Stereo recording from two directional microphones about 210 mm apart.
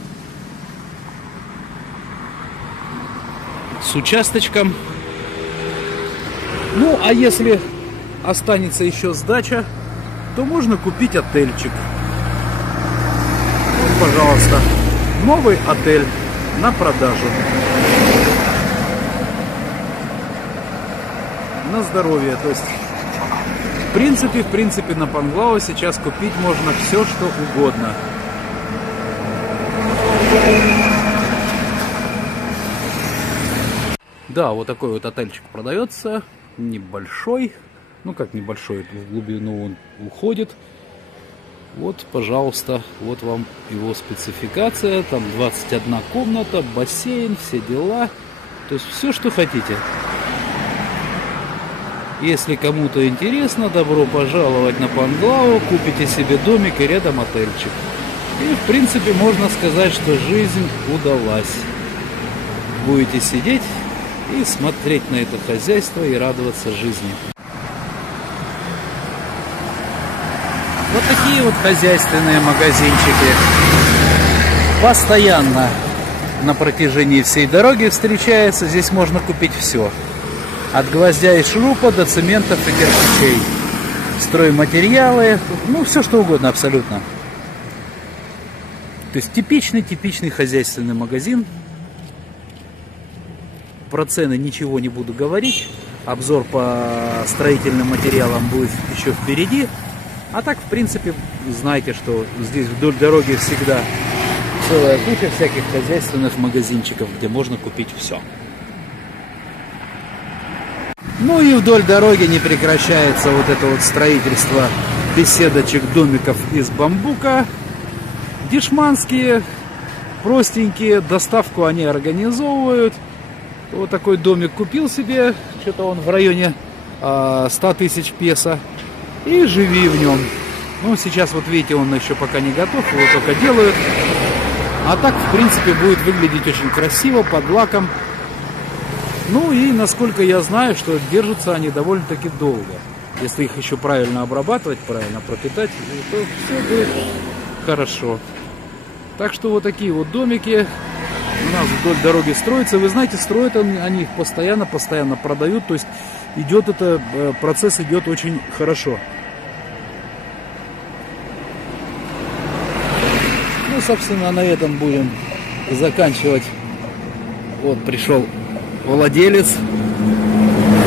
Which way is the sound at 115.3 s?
10° left (ahead or behind).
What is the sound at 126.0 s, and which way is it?
Speech, centre (ahead or behind).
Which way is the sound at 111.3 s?
20° left (ahead or behind).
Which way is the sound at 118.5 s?
10° left (ahead or behind).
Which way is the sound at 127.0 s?
15° left (ahead or behind).